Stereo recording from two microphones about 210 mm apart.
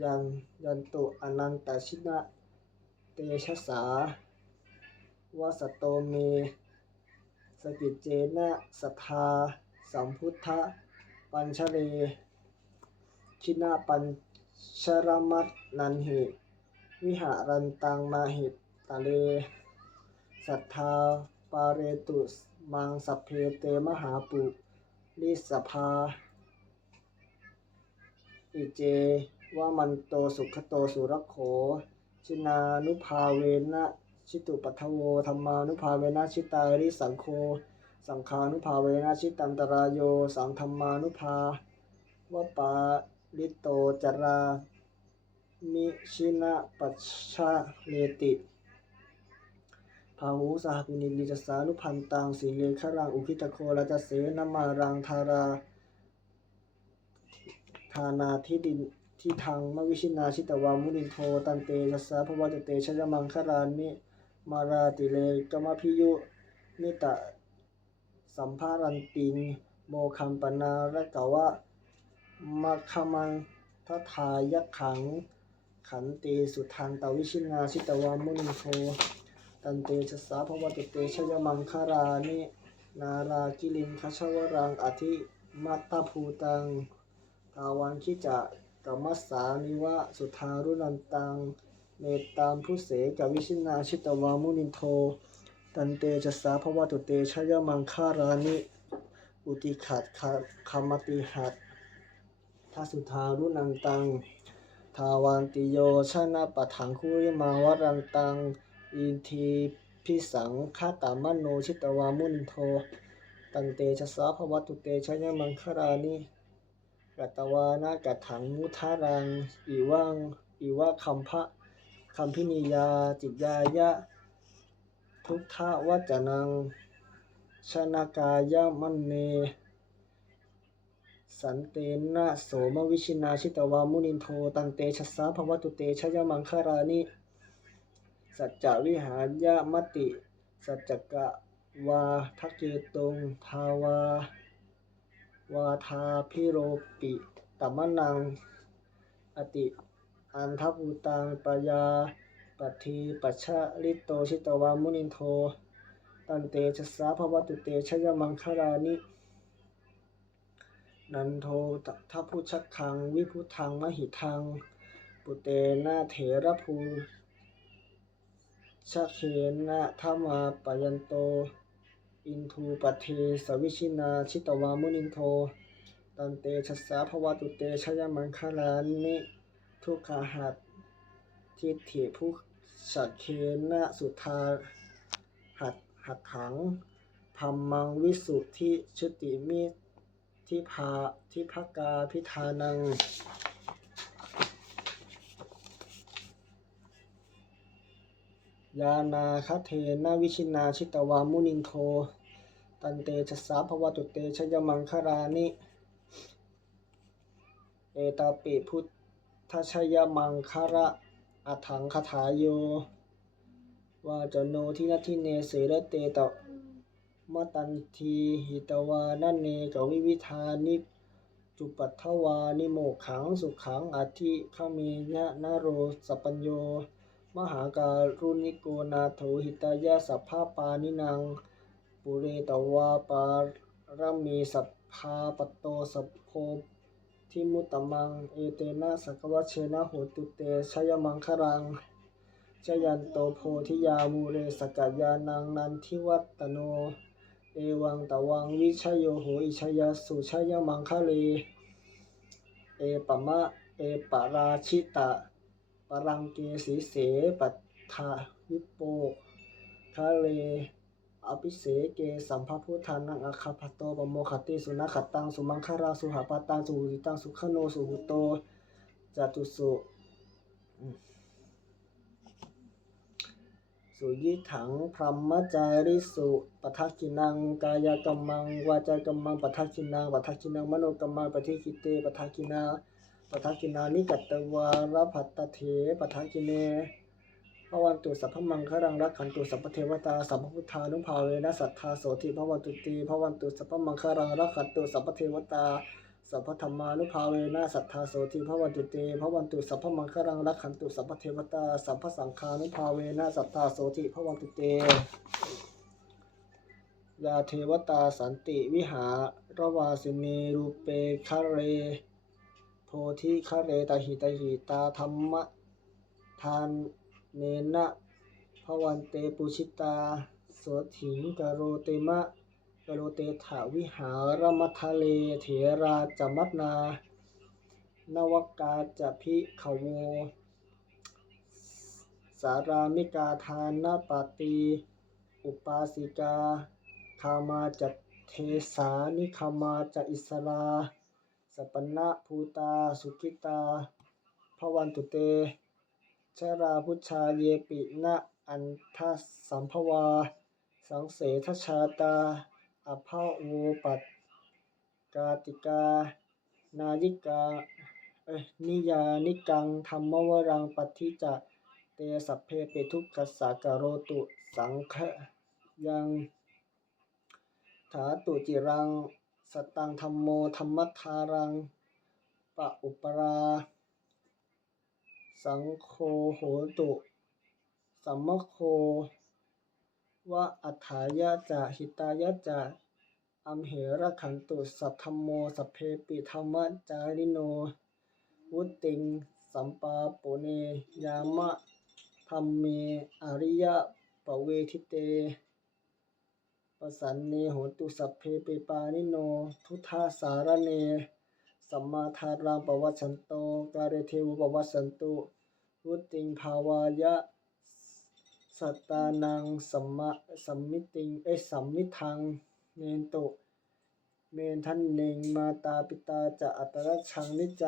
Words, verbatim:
ยันยันโตอนันตชินะเตชะสาวสโตเมสกิจเจนะสัทธาสัมพุทธะปัญชเลชินะปัญชรมัตนันหิวิหารันตังมาหิตะเลสัทธาปาเรตุสมังสัพเพเตมหาปุริสภาอิเจวามันโตสุขโตสุรโขชินานุภาเวนะชิตุปัทโวธรรมานุภาเวนะชิตาริสังโฆสังฆานุภาเวนะชิตันตรายโยสังธรรมานุภาวปาลิโตจรามิชินะปัชชะเลติภาหุสหปินิลิจสานุพันตังสีเลขรังอุคิตโคราชเสนามารังธาราธานาทิดินทิทังมวิชินาชิตวามุนิโทตันเตชะสาภวะเตชะมังคารานิมาราติเลกมพิยุนิตะสัมภารันติงโมคัมปนาระกวะมัคคมังทัทายะขังขันเตสุทันตวิชินาชิตวามุนิโทตันเตชะสาภวะเตชะมังคารานินารากิลินคชวรังอธิมัตตภูตังทาวันคิจะกัมมัสสานิวะสุทารุนันตังเมตตามผู้เสกวิชินาชิตวามุนิโทตันเตชะสาภวะตุเตชะมังคารานิอุติขัดคามติหัตทัสุทารุนันตังทาวันติโยชนะปะถังคุริมาวรันตังอินทีพิสังฆาตามโนชิตวามุนิโทตันเตชะสาภวะตุเตชะมังคารานิกัตวานากัตถังมุทารังอิวังอิวะคัมภะคัมพินิยาจิตยายะทุกทะวัจนังชนากายะมันเนสันเตนะโสมวิชินาชิตวามุนิโทตันเตชะสาภวะตุเตชะมังคารานิสัจจวิหารยะมติสัจจกะวาทักเกตุงทาวาวาทาพิโรปิตัมมนังอติอันทภูตังปยาปัทธิปัชชะลิโตชิตวามุนิโทตันเตชะสาภวะตุเตชะมังคารานินันโททัพพุชคังวิพุทังมหิทังปุเตนะเถระภูชะเขนะธรรมาปยันโตอินทูปเทสวิชินาชิตวามุนิโทตันเตชะสาภวะตุเตชะมังคารานิทุกขหัตทิฏฐิภูชะเขนะสุทาหัตหัตถังธัมมังวิสุทธิชุติมิทิภาทิภกาพิธานังยานาคเทนะวิชินาชิตวามุนิโทตันเตชะสาภวะตุเตชะมังคารานิเอตาปิพุทธชยมังคาระอัถังคถาโยวาจโนทินัทิเนเสรเตตะมตันทีหิตวานันเนกวิวิธานิ จุปัฏฐวานิโมกขังสุขังอธิฆเมยะนโรสัพปัญโยมหาการุณิโกนาโถหิตายะสัพพปานินังปุเรตวาปารมีสัพพาปโตสัพโพทิมุตตมังเอเตนะสักวัชเชนะโหตุเตชยมังครังชยันโตโพธิยามูเรสกัญญานังนันทิวัตตโนเอวังตวังวิชโยโหอิชยสุชยมังคะเลเอปมะเอปราชิตะปรังเกสีเสปัฏฐาวิปโปคะเลอภิเสเกสัมภพุทธานังอคภัตโตปโมคติสุนัขตังสุมังคาราสุหปตังสุหุติตังสุขโนสุหุโตจตุสุสุยิถังพรหมจาริสุปทักขินังกายกัมมังวาจากัมมังปทักขินังปทักขินังมโนกัมมังปฏิคิเตปทักขินาปทักขินานิกัตตวารภัตตเถปทักขิเนภวันตุสัพพมังคลังรักขันตุสัพพเทวตาสัพพพุทธานุภาเวนะสัทธาโสติภวันตุตีภวันตุสัพพมังคลังรักขันตุสัพพเทวตาสัพพธรรมานุภาเวนะสัทธาโสติภวันตุตีภวันตุสัพพมังคลังรักขันตุสัพพเทวตาสัพพสังฆานุภาเวนะสัทธาโสติภวันตุตียาเทวตาสันติวิหารวาสินีรูเปคะเรโพธิคะเรตหิตหิตาธรรมทานเนนะภวันเตปุชิตาโสถิงกโรเตมะกโรเตถาวิหารมัทะเลเถราจมัตนานวกาจพิขโวสารามิกาทานปาติอุปาสิกาคามาจเทสานิคามาจอิสราสัปปนะภูตาสุขิตาภวันตุเตชราพุชชาเยปินะอันทัสสัมภวาสังเสทชาตาอภาโวปัตกาติกานายิกาเอ้ยนิยานิกังธรรมวรังปัตถิจะเตสัพเพเปทุกขัสสะกโรตุสังฆยังถาตุจิรังสตังธัมโมธัมมัทธารังปะอุปราสังโฆโหตุสัมมโควะอัฏฐายะจะหิตายะจะอัมเหระขันตุสัทธัมโมสัพเพปิธัมมจาริโนวุติงสัมปาปุเนยามะธัมเมอริยะปเวทิเตปสันเนโหตุสัพเพปิปานิโนทุทธาสารเนสัมมาทารังปวัชชันโตกาเรเทวปวัชชันตุวุติงภาวายะสัตตานังสัมมาสัมมิติงเอสัมมิทังเนนตุเมนทันเนงมาตาปิตาจะอัตระชังนิจ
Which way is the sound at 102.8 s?
5° right (ahead or behind).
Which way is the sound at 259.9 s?
5° left (ahead or behind).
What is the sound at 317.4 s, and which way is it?
Speech, centre (ahead or behind).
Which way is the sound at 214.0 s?
5° left (ahead or behind).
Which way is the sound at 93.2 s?
5° left (ahead or behind).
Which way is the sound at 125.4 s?
5° left (ahead or behind).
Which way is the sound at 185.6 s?
5° left (ahead or behind).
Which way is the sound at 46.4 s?
5° left (ahead or behind).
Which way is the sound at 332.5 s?
5° left (ahead or behind).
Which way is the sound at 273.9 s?
5° left (ahead or behind).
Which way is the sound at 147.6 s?
5° left (ahead or behind).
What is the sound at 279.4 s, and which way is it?
Speech, 5° left (ahead or behind).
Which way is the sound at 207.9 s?
5° left (ahead or behind).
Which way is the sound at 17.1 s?
5° left (ahead or behind).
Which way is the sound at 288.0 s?
5° left (ahead or behind).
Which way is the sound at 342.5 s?
5° left (ahead or behind).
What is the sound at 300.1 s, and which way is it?
Speech, 10° left (ahead or behind).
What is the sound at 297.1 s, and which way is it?
Speech, 5° left (ahead or behind).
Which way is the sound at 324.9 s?
5° left (ahead or behind).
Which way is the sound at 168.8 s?
5° left (ahead or behind).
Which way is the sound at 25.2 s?
5° left (ahead or behind).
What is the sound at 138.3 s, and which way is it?
Speech, 5° left (ahead or behind).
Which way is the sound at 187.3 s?
5° left (ahead or behind).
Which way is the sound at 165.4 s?
5° left (ahead or behind).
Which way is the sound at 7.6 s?
5° left (ahead or behind).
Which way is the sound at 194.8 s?
45° left (ahead or behind).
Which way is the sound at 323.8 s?
5° left (ahead or behind).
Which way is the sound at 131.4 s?
5° left (ahead or behind).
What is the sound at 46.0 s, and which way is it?
Speech, 5° left (ahead or behind).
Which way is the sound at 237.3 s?
5° left (ahead or behind).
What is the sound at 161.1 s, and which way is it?
Speech, 5° left (ahead or behind).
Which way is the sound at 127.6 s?
5° left (ahead or behind).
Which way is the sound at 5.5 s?
5° left (ahead or behind).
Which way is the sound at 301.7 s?
10° left (ahead or behind).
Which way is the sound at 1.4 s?
5° left (ahead or behind).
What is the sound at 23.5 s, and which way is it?
Speech, 5° left (ahead or behind).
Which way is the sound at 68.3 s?
5° left (ahead or behind).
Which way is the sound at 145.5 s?
5° left (ahead or behind).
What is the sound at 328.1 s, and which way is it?
Speech, 5° left (ahead or behind).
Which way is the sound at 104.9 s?
Centre (ahead or behind).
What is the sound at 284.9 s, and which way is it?
Speech, 5° left (ahead or behind).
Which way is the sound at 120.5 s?
Centre (ahead or behind).